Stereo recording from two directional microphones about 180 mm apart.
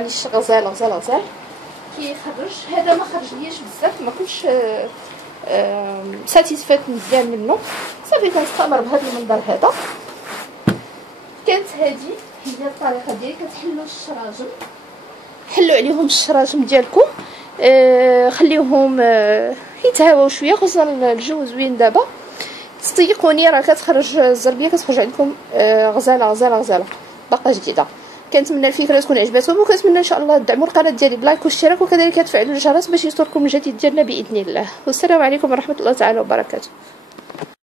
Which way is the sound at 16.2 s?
20° right (ahead or behind).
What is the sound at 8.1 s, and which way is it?
Speech, 45° right (ahead or behind).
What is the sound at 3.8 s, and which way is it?
Speech, 50° right (ahead or behind).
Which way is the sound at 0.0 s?
20° right (ahead or behind).